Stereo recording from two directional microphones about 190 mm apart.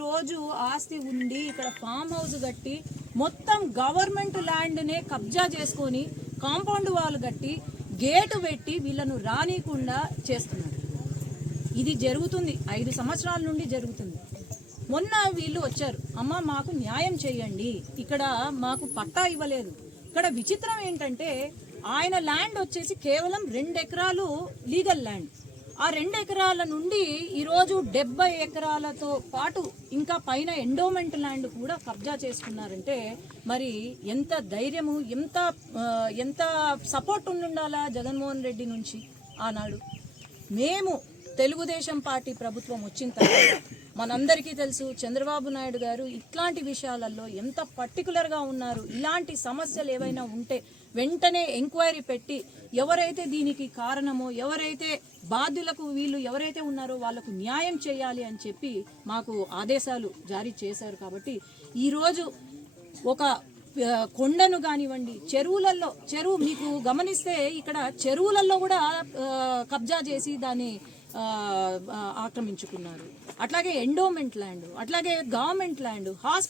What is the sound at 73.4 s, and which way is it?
Speech, centre (ahead or behind).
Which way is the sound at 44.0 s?
Centre (ahead or behind).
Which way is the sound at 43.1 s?
35° left (ahead or behind).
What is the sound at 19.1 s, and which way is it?
A man's voice, 10° right (ahead or behind).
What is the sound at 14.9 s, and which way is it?
Speech, 5° right (ahead or behind).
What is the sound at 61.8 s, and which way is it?
Speech, centre (ahead or behind).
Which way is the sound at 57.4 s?
5° right (ahead or behind).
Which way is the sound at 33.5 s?
5° right (ahead or behind).